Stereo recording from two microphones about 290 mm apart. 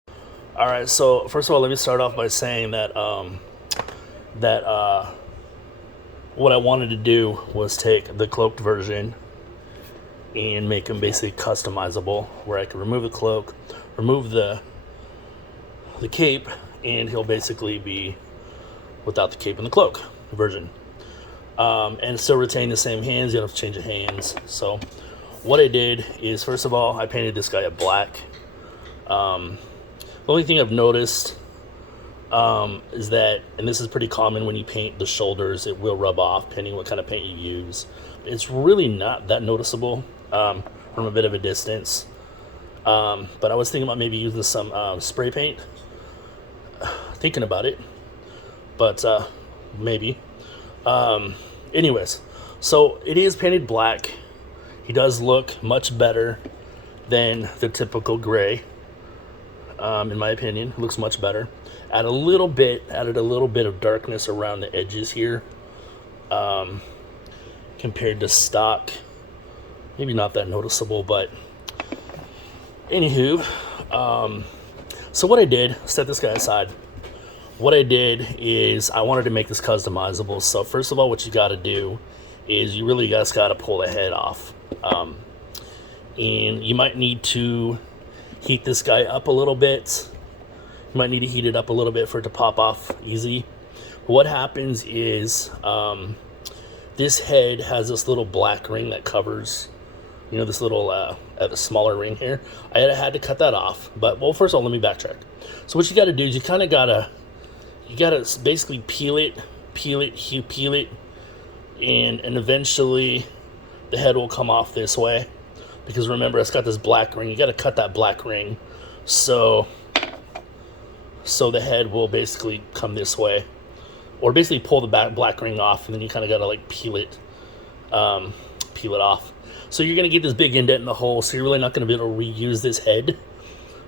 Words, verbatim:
All right. So first of all, let me start off by saying that um, that uh, what I wanted to do was take the cloaked version and make them basically customizable, where I could remove the cloak, remove the the cape, and he'll basically be without the cape and the cloak version, um, and still retain the same hands. You don't have to change the hands. So what I did is, first of all, I painted this guy a black. Um, the only thing I've noticed um, is that, and this is pretty common when you paint the shoulders, it will rub off depending what kind of paint you use. It's really not that noticeable um, from a bit of a distance. Um, but I was thinking about maybe using some um, spray paint. Thinking about it, but uh, maybe. Um, anyways, so it is painted black. He does look much better than the typical gray. Um, in my opinion, it looks much better. Add a little bit, added a little bit of darkness around the edges here, um, compared to stock. Maybe not that noticeable, but anywho, um, so what I did, set this guy aside. What I did is I wanted to make this customizable. So first of all, what you got to do is you really just got to pull the head off, um, and you might need to heat this guy up a little bit. You might need to heat it up a little bit for it to pop off easy. What happens is um, this head has this little black ring that covers, you know, this little uh, a smaller ring here. I had to cut that off. But well, first of all, let me backtrack. So what you got to do is you kind of gotta, you gotta basically peel it, peel it, peel it, and and eventually the head will come off this way. Because remember, it's got this black ring. You got to cut that black ring, so so the head will basically come this way, or basically pull the back black ring off, and then you kind of got to like peel it, um, peel it off. So you're gonna get this big indent in the hole. So you're really not gonna be able to reuse this head.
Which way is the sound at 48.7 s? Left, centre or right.
Centre.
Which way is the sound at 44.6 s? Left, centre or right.
Centre.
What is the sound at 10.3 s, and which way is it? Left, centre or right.
Speech, centre.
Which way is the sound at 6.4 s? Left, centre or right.
Centre.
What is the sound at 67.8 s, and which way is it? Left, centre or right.
Speech, left.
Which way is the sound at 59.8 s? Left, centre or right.
Centre.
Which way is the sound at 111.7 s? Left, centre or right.
Centre.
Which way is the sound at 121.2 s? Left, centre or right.
Centre.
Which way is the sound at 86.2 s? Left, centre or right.
Centre.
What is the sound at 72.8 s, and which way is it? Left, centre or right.
Speech, centre.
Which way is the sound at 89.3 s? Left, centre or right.
Centre.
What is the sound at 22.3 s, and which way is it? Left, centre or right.
Speech, centre.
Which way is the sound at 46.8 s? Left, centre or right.
Centre.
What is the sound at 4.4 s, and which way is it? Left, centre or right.
Speech, centre.